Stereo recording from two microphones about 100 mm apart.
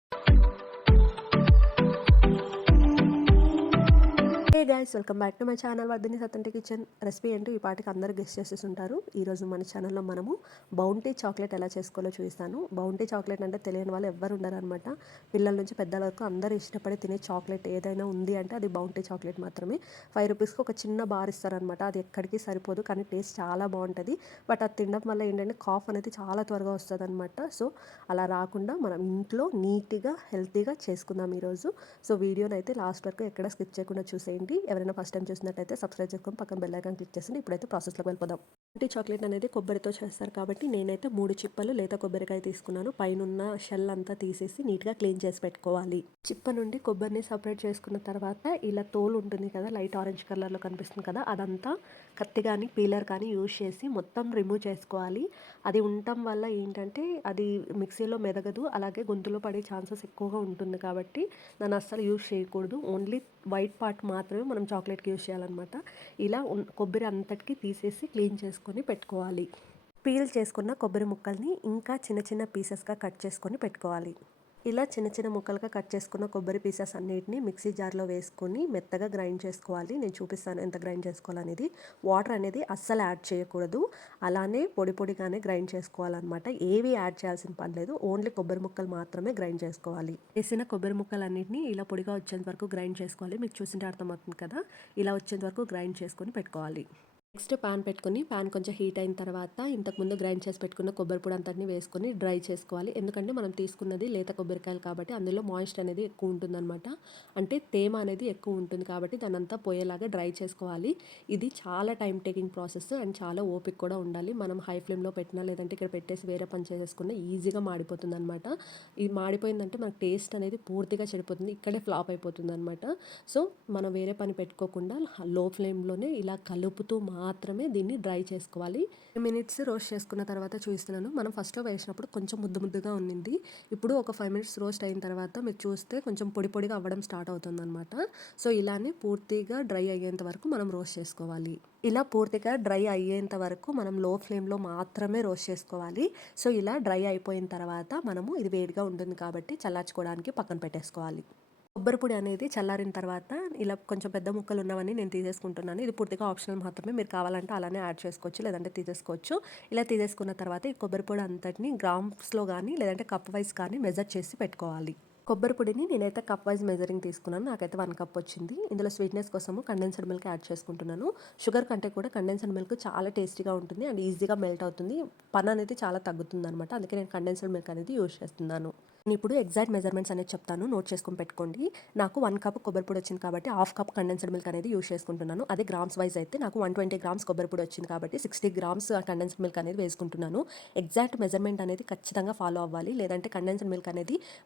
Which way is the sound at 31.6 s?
25° left (ahead or behind).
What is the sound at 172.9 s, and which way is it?
A woman's voice, 45° left (ahead or behind).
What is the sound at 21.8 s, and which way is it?
A woman's voice, 35° left (ahead or behind).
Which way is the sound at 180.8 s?
40° left (ahead or behind).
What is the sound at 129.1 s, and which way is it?
Speech, 30° left (ahead or behind).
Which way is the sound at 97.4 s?
50° left (ahead or behind).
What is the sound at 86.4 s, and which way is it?
A woman's voice, 35° left (ahead or behind).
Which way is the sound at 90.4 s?
20° left (ahead or behind).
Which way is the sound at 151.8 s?
45° left (ahead or behind).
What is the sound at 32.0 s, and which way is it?
A woman's voice, 35° left (ahead or behind).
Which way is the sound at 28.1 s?
35° left (ahead or behind).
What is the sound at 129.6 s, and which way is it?
Speech, 25° left (ahead or behind).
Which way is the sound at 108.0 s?
55° left (ahead or behind).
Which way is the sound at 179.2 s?
45° left (ahead or behind).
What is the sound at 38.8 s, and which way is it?
Speech, 60° left (ahead or behind).